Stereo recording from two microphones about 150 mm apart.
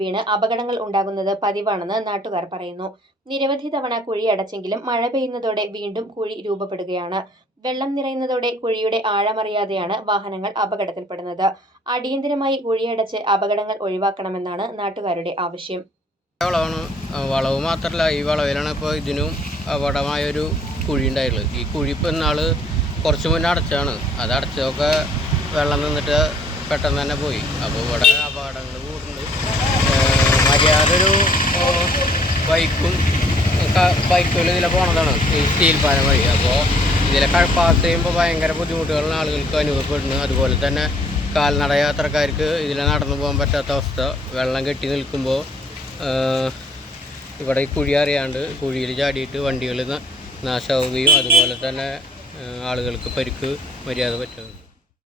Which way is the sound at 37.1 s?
5° right (ahead or behind).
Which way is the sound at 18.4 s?
Centre (ahead or behind).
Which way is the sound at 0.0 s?
30° right (ahead or behind).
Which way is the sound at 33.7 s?
Centre (ahead or behind).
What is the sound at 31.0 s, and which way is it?
Speech, 60° left (ahead or behind).